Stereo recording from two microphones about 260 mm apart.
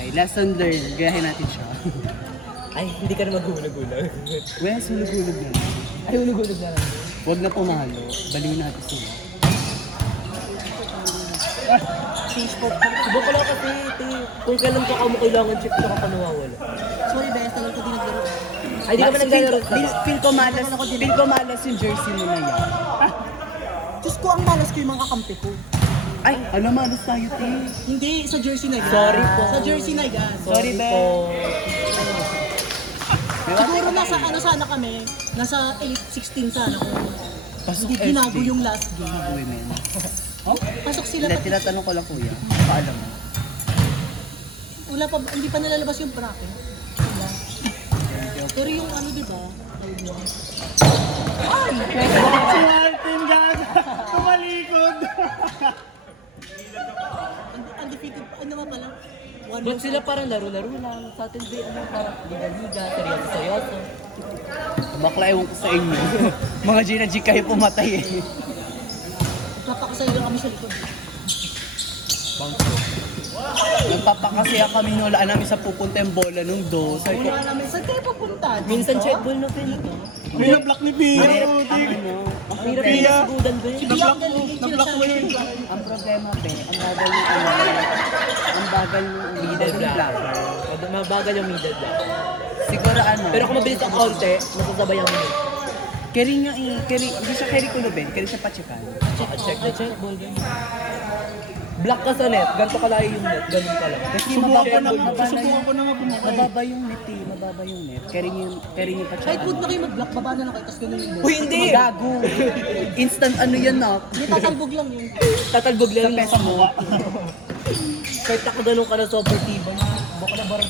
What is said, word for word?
Lesson learned, gayahin natin siya. Ay, hindi ka naman hulog-hulog. Well, hulog-hulog na lang. Ay, hulog-hulog na lang. Huwag na pumalo, baliw natin sila. Fish pot. Diba pala kasi, kung kailan ka mo kailangan check ka pa nawawala. Sorry, Bes, tagal ko din naglaro. Ay, di ka ba naglalaro? Feel ko malas, feel ko malas yung jersey mo na yan. Diyos ko, ang malas ko yung mga kakampi ko. Ay, ano malas tayo, te? Hindi, sa jersey na yan. Sorry po. Sa jersey na yan. Sorry, Bes. Siguro nasa ano sana kami, nasa Elite sixteen sana kung hindi ginago yung last game. Women. Oh? Pasok sila. Hindi, tinatanong ko lang kuya. Paalam mo. Wala pa, hindi pa nalalabas yung bracket. Wala. Pero yung ano diba? Ay! Si Martin guys! Tumalikod! Undefeated pa. Ano ba pala? Ba't sila parang laro-laro lang? Sa atin ba ano parang liga-liga, seryoso-seryoso. Bakla ewan ko sa inyo. Mga Gina G kayo pumatay eh. Nagpapakasaya lang kami sa likod. Bangko. Nagpapakasaya kami nung wala namin sa pupunta yung bola nung do. Wala namin. Saan kayo pupunta? Minsan checkball na pinito. Ay, na-block ni Pino. Ang hirap yung nasigudan ba yun? Na-block mo yun. Ang problema ba, ang bagal yung ano, ang bagal yung middle blocker. Mabagal yung middle blocker. Siguro ano. Pero kung mabilis ang konti, masasabay ang middle. Carry nga eh, carry, hindi siya carry kulubin, carry siya pachekan. Check na check, ball game. Block ka sa net, ganito kalayo yung net, ganun ka lang. Kasi mababa na, susubukan ko na nga pumakay. Mababa yung net eh, mababa yung net. Carry niyo, carry niyo pachekan. Kahit good na kayo mag-block, baba na lang kayo, tapos ganun yung net. Uy, hindi! Gago! Instant ano yan na. Hindi, tatalbog lang yun. Tatalbog lang yung pesa mo. Kahit nakaganon ka na sa opportiba, baka na barang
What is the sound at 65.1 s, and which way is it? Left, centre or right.
A man's voice, left.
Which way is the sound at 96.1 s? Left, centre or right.
Left.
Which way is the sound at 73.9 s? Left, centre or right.
Left.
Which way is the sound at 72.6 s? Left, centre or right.
Centre.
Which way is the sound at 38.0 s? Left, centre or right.
Centre.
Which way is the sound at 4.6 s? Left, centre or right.
Left.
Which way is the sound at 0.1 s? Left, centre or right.
Left.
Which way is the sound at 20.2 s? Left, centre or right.
Left.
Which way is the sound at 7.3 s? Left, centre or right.
Left.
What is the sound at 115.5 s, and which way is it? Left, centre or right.
A man's voice, left.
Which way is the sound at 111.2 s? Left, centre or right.
Left.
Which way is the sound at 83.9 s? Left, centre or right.
Centre.